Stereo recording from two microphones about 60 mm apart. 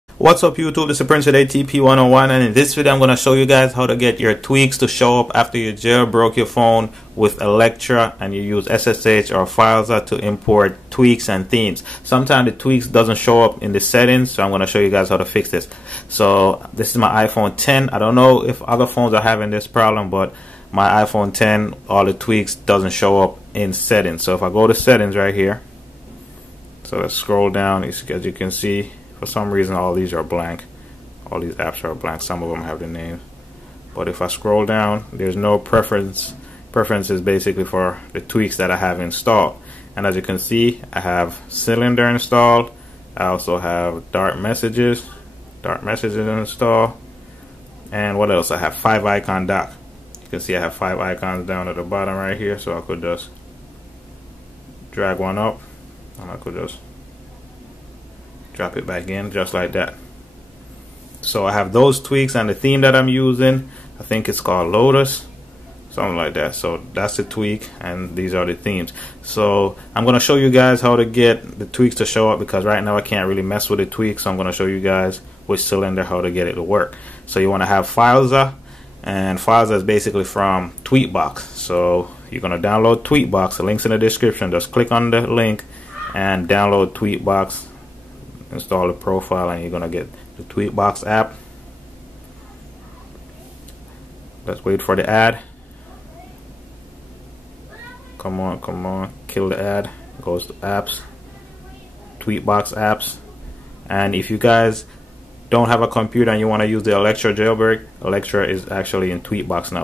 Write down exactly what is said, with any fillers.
What's up YouTube, this is Prince with A T P one oh one, and in this video I'm going to show you guys how to get your tweaks to show up after you jailbroke your phone with Electra and you use S S H or Filza to import tweaks and themes. Sometimes the tweaks doesn't show up in the settings, so I'm going to show you guys how to fix this. So this is my iPhone ten. I don't know if other phones are having this problem, but my iPhone ten, all the tweaks doesn't show up in settings. So if I go to settings right here, so let's scroll down, as you can see, for some reason all these are blank. All these apps are blank. Some of them have the name. But if I scroll down, there's no preference preferences basically for the tweaks that I have installed. And as you can see, I have Cylinder installed. I also have Dart Messages. Dart Messages installed. And what else? I have Five Icon Dock. You can see I have five icons down at the bottom right here. So I could just drag one up. And I could just drop it back in just like that. So I have those tweaks, and the theme that I'm using, I think it's called Lotus, something like that. So that's the tweak, and these are the themes. So I'm going to show you guys how to get the tweaks to show up, because right now I can't really mess with the tweaks. So I'm going to show you guys with Cylinder how to get it to work. So you want to have Filza, and Filza is basically from Tweetbox. So you're going to download Tweetbox. The link's in the description. Just click on the link and download Tweetbox. Install the profile, and you're gonna get the Tweetbox app. Let's wait for the ad. Come on, come on, kill the ad. Goes to apps, Tweetbox apps. And if you guys don't have a computer and you want to use the Electra jailbreak, Electra is actually in Tweetbox now.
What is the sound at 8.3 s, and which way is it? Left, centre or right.
Speech, left.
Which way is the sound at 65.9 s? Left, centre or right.
Left.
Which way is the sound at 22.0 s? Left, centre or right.
Centre.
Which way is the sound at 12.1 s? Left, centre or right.
Left.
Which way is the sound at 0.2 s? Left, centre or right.
Centre.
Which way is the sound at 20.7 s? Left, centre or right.
Centre.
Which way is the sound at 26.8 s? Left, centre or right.
Left.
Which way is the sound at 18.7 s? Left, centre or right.
Left.